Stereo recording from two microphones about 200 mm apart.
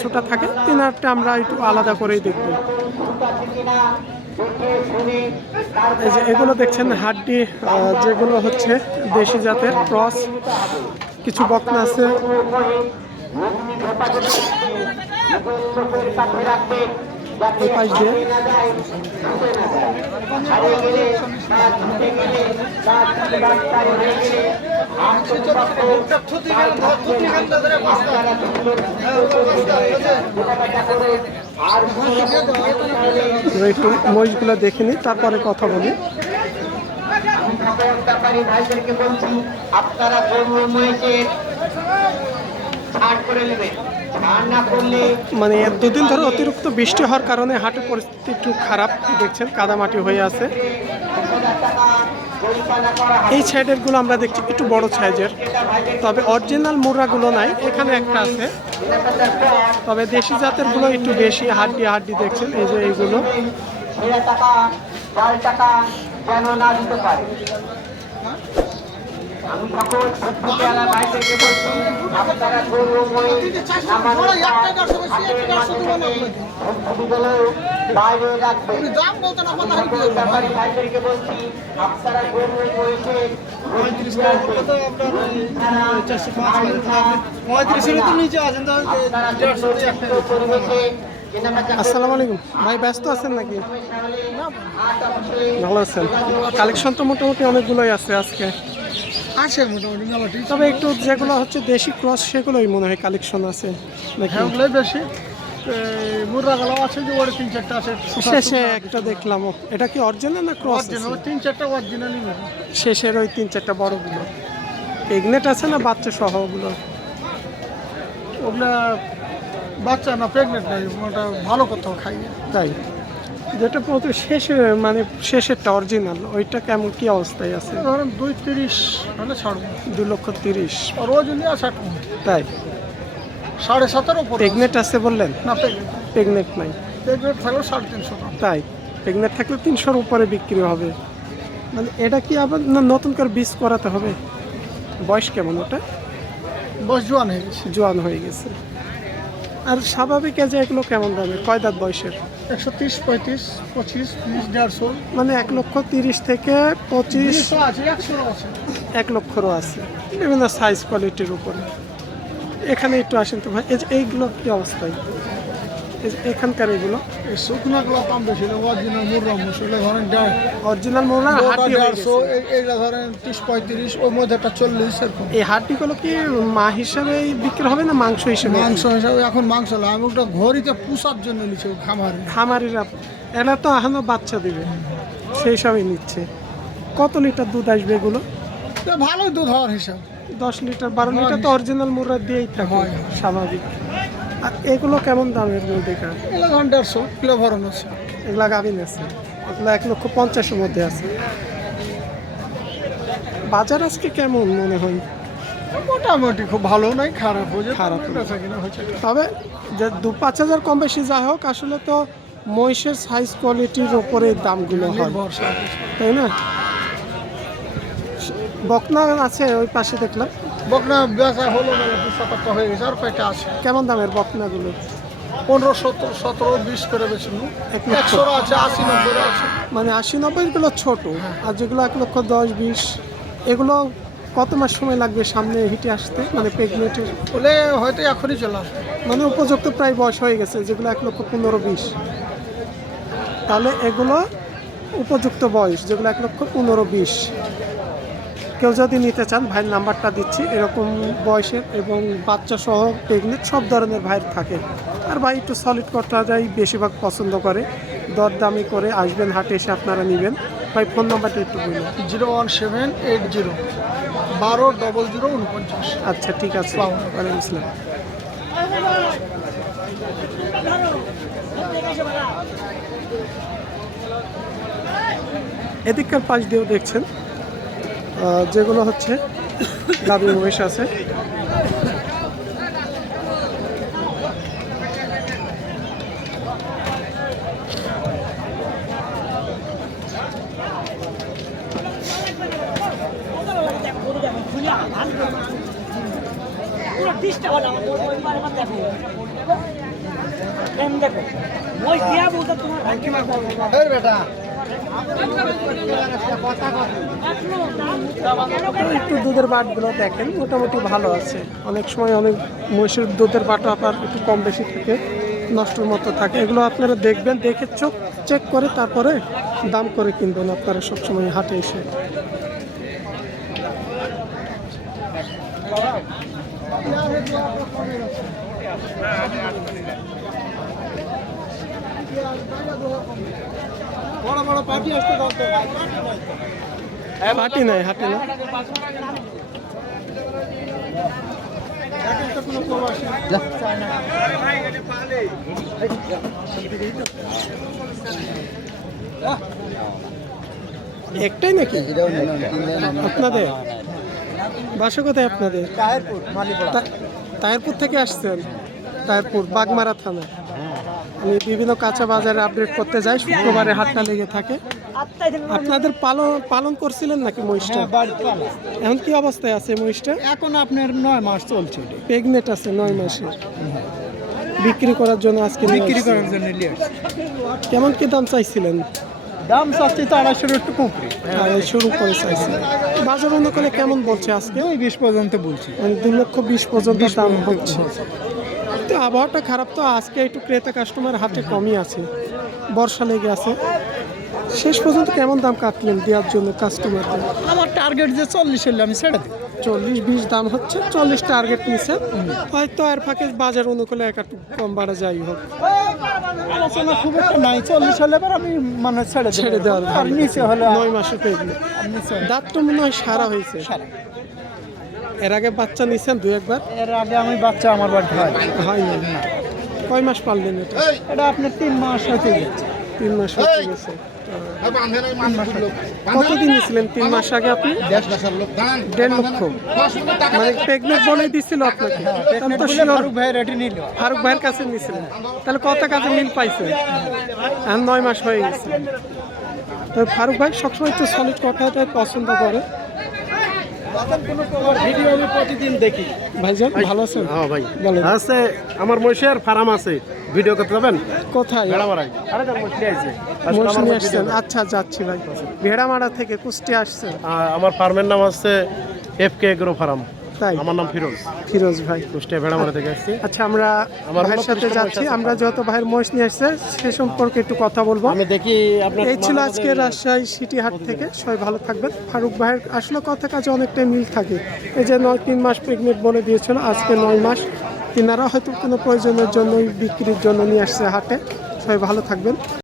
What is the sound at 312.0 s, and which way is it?
Speech, 20° left (ahead or behind).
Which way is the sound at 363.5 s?
5° right (ahead or behind).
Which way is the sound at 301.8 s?
40° right (ahead or behind).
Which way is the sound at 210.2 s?
15° right (ahead or behind).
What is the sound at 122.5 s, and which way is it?
Speech, 25° left (ahead or behind).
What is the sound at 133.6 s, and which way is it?
Speech, 5° right (ahead or behind).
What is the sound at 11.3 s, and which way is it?
Speech, 10° right (ahead or behind).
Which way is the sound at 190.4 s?
5° right (ahead or behind).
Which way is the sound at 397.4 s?
55° left (ahead or behind).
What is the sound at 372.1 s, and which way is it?
Speech, 35° right (ahead or behind).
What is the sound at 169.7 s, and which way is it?
Speech, 40° left (ahead or behind).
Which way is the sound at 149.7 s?
20° right (ahead or behind).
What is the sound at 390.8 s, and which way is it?
Speech, 30° right (ahead or behind).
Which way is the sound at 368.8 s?
35° right (ahead or behind).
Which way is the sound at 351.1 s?
35° right (ahead or behind).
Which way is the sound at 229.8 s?
25° right (ahead or behind).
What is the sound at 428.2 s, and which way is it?
Speech, 55° left (ahead or behind).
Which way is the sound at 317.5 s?
15° right (ahead or behind).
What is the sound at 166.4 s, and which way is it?
Speech, 5° left (ahead or behind).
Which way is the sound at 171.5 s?
40° left (ahead or behind).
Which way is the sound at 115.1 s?
Centre (ahead or behind).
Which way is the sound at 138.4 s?
10° right (ahead or behind).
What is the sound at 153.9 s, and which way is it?
Speech, 50° left (ahead or behind).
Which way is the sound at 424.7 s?
50° left (ahead or behind).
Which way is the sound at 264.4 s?
5° right (ahead or behind).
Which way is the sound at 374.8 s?
30° right (ahead or behind).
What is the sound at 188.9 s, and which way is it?
Speech, 45° left (ahead or behind).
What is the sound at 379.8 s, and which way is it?
Speech, 5° left (ahead or behind).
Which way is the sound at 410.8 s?
30° right (ahead or behind).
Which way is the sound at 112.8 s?
25° left (ahead or behind).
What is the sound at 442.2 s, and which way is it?
Speech, 10° left (ahead or behind).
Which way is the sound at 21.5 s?
60° right (ahead or behind).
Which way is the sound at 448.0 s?
15° right (ahead or behind).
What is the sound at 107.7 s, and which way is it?
Speech, 10° left (ahead or behind).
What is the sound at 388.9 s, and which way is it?
Speech, 30° right (ahead or behind).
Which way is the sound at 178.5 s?
45° left (ahead or behind).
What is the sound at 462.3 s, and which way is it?
A man's voice, centre (ahead or behind).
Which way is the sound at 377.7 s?
30° right (ahead or behind).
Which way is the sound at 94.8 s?
50° left (ahead or behind).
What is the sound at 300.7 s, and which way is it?
Speech, 25° right (ahead or behind).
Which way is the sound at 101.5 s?
40° left (ahead or behind).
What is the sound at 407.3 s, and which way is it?
Speech, 30° left (ahead or behind).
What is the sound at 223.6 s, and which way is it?
Speech, 20° right (ahead or behind).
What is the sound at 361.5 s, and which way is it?
A man's voice, 25° right (ahead or behind).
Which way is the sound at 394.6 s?
25° right (ahead or behind).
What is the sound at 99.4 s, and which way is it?
Speech, 55° left (ahead or behind).